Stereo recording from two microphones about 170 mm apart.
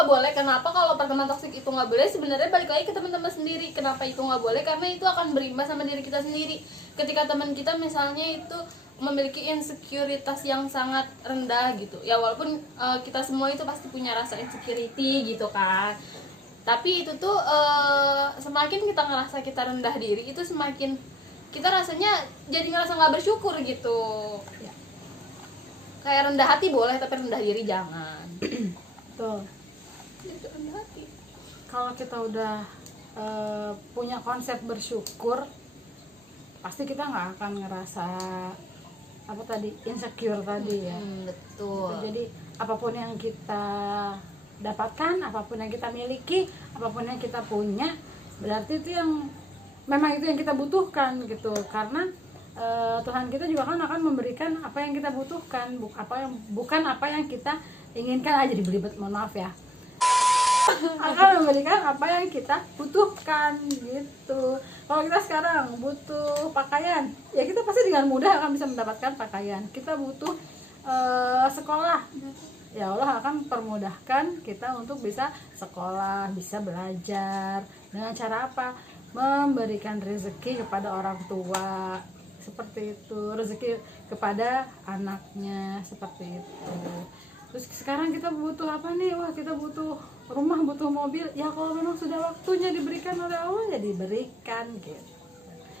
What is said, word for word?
boleh. Kenapa kalau pertemanan toksik itu nggak boleh? Sebenarnya balik lagi ke teman-teman sendiri. Kenapa itu nggak boleh? Karena itu akan berimbas sama diri kita sendiri. Ketika teman kita misalnya itu memiliki insekuritas yang sangat rendah gitu ya, walaupun uh, kita semua itu pasti punya rasa insecurity gitu kan, tapi itu tuh uh, semakin kita ngerasa kita rendah diri, itu semakin kita rasanya jadi ngerasa nggak bersyukur gitu ya. Kayak rendah hati boleh, tapi rendah diri jangan. Tuh jadi rendah hati. Kalau kita udah uh, punya konsep bersyukur, pasti kita nggak akan ngerasa apa tadi insecure tadi ya. Hmm, betul. Jadi apapun yang kita dapatkan, apapun yang kita miliki, apapun yang kita punya, berarti itu yang memang itu yang kita butuhkan gitu. Karena e, Tuhan kita juga kan akan memberikan apa yang kita butuhkan, bu, apa yang bukan apa yang kita inginkan aja. Dibelibet, mohon maaf ya. Akan memberikan apa yang kita butuhkan gitu. Kalau kita sekarang butuh pakaian, ya kita pasti dengan mudah akan bisa mendapatkan pakaian. Kita butuh uh, sekolah, ya Allah akan permudahkan kita untuk bisa sekolah, bisa belajar. Dengan cara apa? Memberikan rezeki kepada orang tua, seperti itu. Rezeki kepada anaknya, seperti itu. Terus sekarang kita butuh apa nih? Wah, kita butuh rumah, butuh mobil. Ya kalau memang sudah waktunya diberikan oleh Allah, ya diberikan gitu.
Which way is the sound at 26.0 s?
20° left (ahead or behind).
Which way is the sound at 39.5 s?
10° right (ahead or behind).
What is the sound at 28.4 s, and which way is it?
Throat clearing, 10° right (ahead or behind).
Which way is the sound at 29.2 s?
10° right (ahead or behind).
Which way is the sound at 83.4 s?
10° right (ahead or behind).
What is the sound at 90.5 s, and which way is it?
A woman's voice, 10° right (ahead or behind).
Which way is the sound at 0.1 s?
20° left (ahead or behind).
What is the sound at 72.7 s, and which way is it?
A woman's voice, 10° right (ahead or behind).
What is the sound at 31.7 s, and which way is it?
Speech, 10° right (ahead or behind).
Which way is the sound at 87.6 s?
10° right (ahead or behind).